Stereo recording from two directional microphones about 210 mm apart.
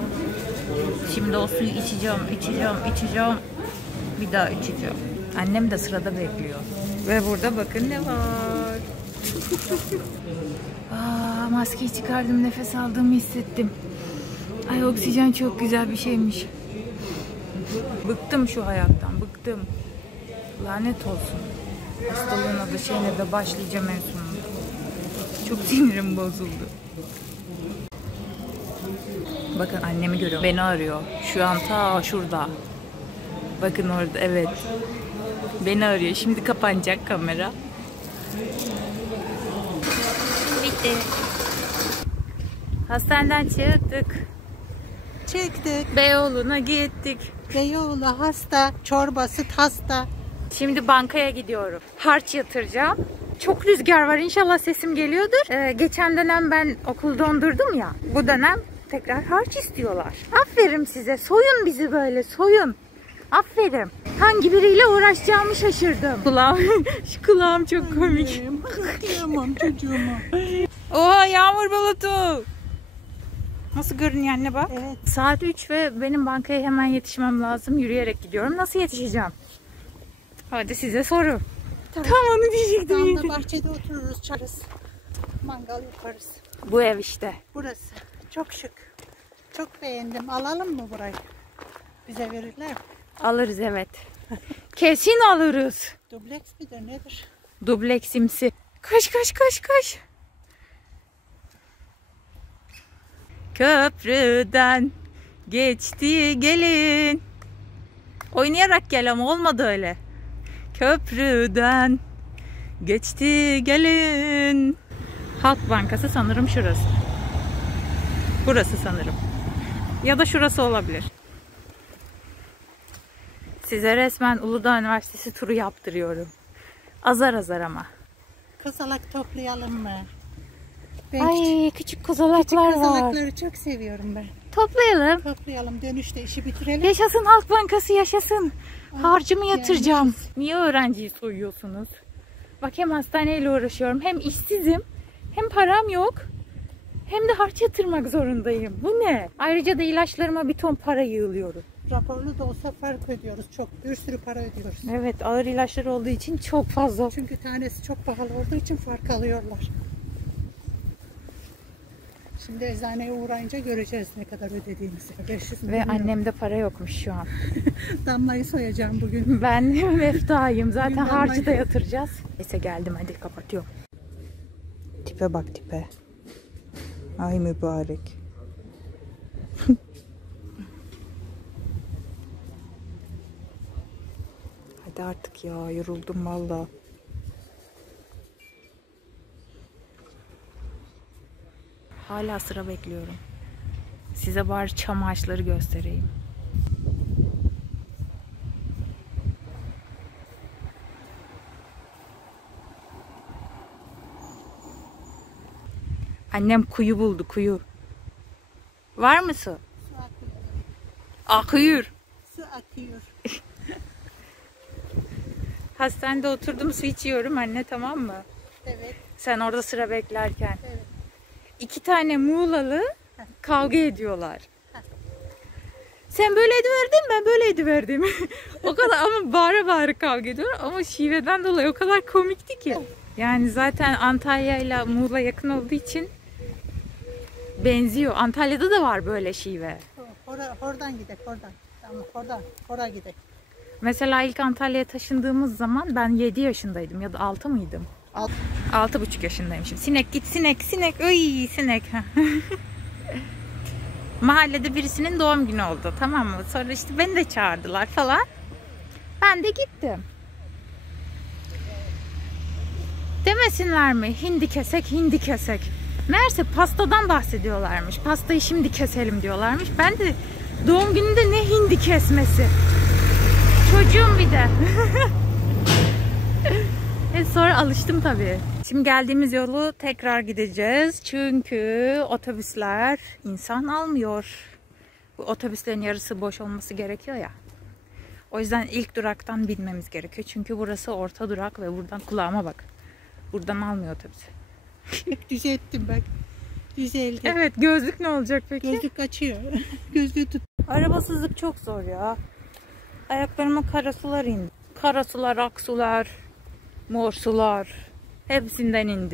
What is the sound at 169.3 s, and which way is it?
A woman's voice, centre (ahead or behind).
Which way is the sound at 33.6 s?
5° left (ahead or behind).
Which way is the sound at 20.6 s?
5° right (ahead or behind).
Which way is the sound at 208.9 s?
Centre (ahead or behind).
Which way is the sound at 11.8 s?
15° right (ahead or behind).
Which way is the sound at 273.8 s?
10° right (ahead or behind).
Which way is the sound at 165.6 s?
5° right (ahead or behind).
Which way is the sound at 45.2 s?
Centre (ahead or behind).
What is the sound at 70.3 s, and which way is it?
Speech, 35° right (ahead or behind).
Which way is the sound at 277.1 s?
5° right (ahead or behind).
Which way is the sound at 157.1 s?
45° right (ahead or behind).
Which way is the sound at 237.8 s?
Centre (ahead or behind).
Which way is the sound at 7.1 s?
Centre (ahead or behind).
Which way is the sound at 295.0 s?
35° right (ahead or behind).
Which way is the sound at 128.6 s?
35° right (ahead or behind).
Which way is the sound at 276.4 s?
10° right (ahead or behind).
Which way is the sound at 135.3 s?
35° right (ahead or behind).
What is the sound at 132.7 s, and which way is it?
Speech, 55° right (ahead or behind).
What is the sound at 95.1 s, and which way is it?
Speech, 5° right (ahead or behind).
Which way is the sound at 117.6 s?
55° left (ahead or behind).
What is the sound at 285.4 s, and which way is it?
Speech, 10° right (ahead or behind).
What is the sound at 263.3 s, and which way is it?
A woman's voice, 5° right (ahead or behind).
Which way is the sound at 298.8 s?
40° right (ahead or behind).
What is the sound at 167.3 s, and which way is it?
Speech, 50° right (ahead or behind).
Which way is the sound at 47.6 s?
25° left (ahead or behind).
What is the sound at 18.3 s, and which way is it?
Speech, 10° right (ahead or behind).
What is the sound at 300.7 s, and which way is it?
Speech, 10° right (ahead or behind).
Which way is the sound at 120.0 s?
10° left (ahead or behind).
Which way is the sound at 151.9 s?
25° right (ahead or behind).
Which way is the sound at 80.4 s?
5° right (ahead or behind).